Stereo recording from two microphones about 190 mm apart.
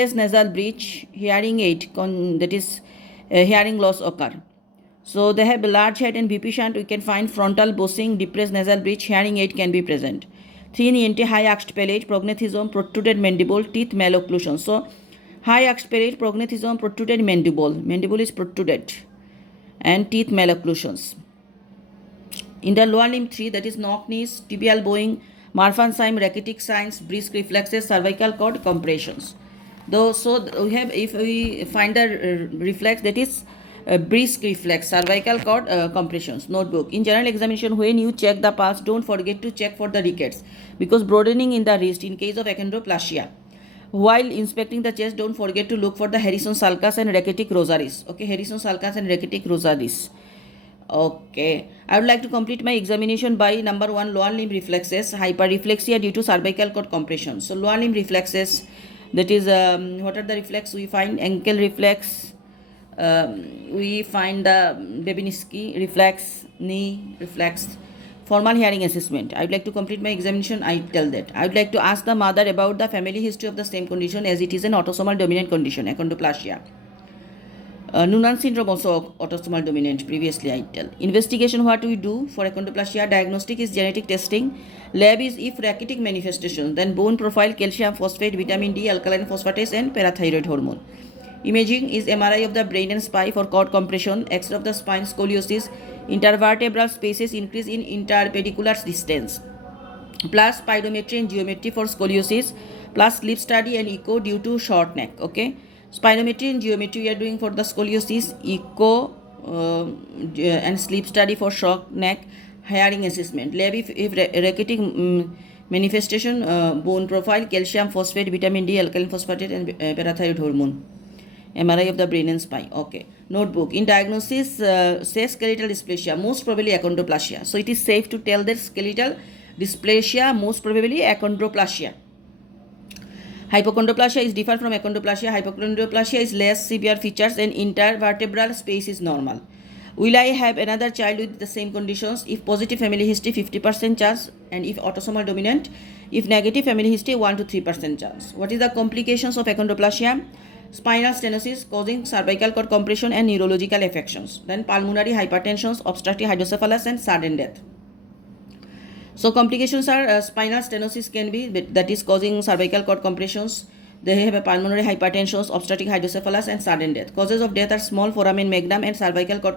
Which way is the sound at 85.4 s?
55° left (ahead or behind).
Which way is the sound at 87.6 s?
35° left (ahead or behind).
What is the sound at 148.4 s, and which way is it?
A woman's voice, 60° left (ahead or behind).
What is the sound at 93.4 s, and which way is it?
Speech, 35° left (ahead or behind).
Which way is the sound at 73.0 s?
55° left (ahead or behind).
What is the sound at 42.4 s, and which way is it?
Speech, 55° left (ahead or behind).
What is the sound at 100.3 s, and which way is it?
Speech, 55° left (ahead or behind).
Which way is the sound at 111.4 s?
30° left (ahead or behind).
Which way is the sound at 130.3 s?
40° left (ahead or behind).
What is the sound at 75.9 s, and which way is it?
Speech, 50° left (ahead or behind).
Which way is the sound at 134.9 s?
55° left (ahead or behind).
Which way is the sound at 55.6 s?
30° left (ahead or behind).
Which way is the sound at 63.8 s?
50° left (ahead or behind).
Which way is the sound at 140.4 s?
35° left (ahead or behind).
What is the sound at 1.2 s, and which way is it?
Speech, 40° left (ahead or behind).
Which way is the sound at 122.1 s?
55° left (ahead or behind).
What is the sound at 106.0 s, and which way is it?
Speech, 55° left (ahead or behind).